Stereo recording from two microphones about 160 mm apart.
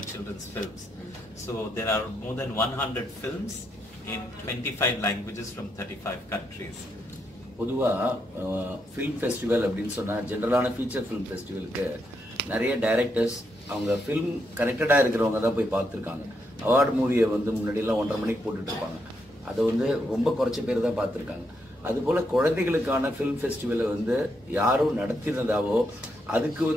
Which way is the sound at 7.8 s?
15° right (ahead or behind).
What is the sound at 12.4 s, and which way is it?
Speech, 10° right (ahead or behind).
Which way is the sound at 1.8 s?
15° left (ahead or behind).